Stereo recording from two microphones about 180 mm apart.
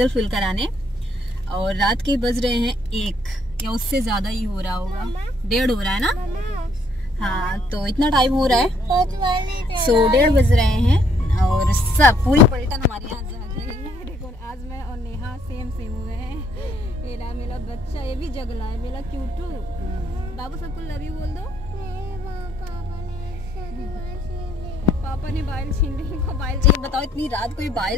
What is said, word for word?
Fill कराने और रात के बज रहे हैं एक या उससे ज्यादा ही हो रहा होगा, डेढ़ हो रहा है ना। हाँ तो इतना टाइम हो रहा है, सो डेढ़ बज रहे हैं और सब पूरी पलटन हमारे यहाँ जग गई है। देखो आज मैं और नेहा सेम सेम हुए हैं। ये रहा मेरा बच्चा, ये भी जगला है मेरा क्यूटू। बाबू सबको लव यू बोल दो। पापा ने बाइल छीन ली, बाइल चाहिए। बताओ इतनी रात को ये बाइल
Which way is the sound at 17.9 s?
30° left (ahead or behind).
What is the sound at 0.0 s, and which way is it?
Speech, centre (ahead or behind).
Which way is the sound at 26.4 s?
5° left (ahead or behind).